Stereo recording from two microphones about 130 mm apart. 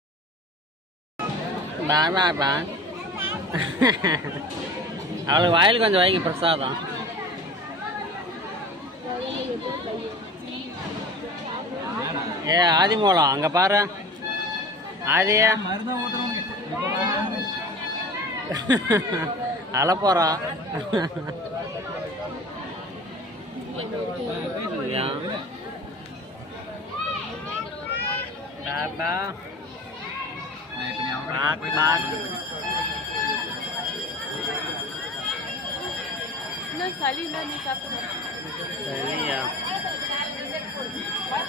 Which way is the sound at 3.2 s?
25° right (ahead or behind).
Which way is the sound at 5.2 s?
35° right (ahead or behind).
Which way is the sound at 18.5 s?
30° right (ahead or behind).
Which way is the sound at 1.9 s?
30° right (ahead or behind).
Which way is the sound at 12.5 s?
30° right (ahead or behind).